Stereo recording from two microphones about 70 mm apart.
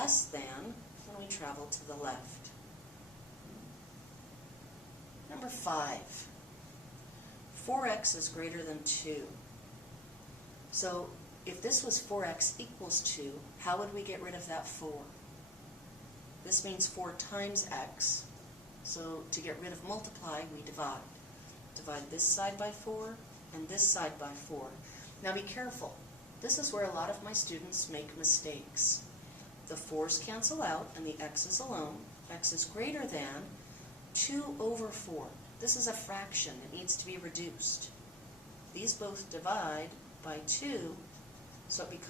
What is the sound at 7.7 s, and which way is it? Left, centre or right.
Speech, left.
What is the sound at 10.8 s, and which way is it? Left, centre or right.
Speech, left.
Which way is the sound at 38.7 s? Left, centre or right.
Left.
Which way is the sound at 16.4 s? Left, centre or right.
Left.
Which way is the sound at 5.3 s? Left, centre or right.
Left.